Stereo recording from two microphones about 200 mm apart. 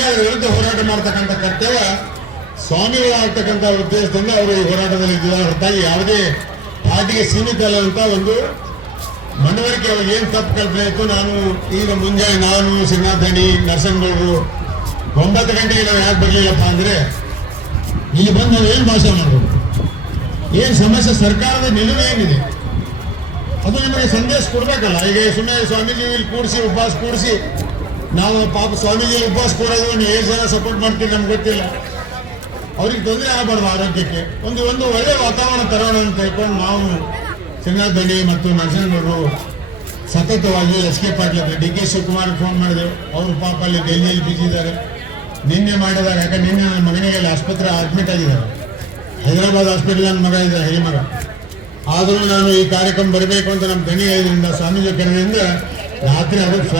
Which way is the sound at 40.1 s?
35° left (ahead or behind).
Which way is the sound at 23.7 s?
35° left (ahead or behind).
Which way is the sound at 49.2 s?
35° left (ahead or behind).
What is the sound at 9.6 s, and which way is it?
A man's voice, 35° left (ahead or behind).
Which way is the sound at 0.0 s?
40° left (ahead or behind).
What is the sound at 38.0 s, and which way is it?
A man's voice, 35° left (ahead or behind).